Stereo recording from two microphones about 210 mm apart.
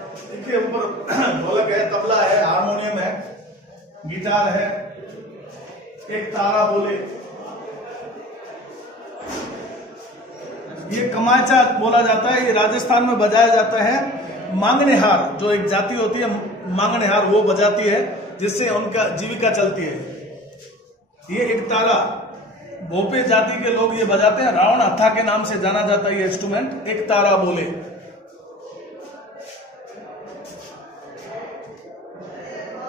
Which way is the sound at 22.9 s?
30° left (ahead or behind).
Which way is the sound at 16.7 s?
30° left (ahead or behind).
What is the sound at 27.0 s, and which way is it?
A man's voice, 25° left (ahead or behind).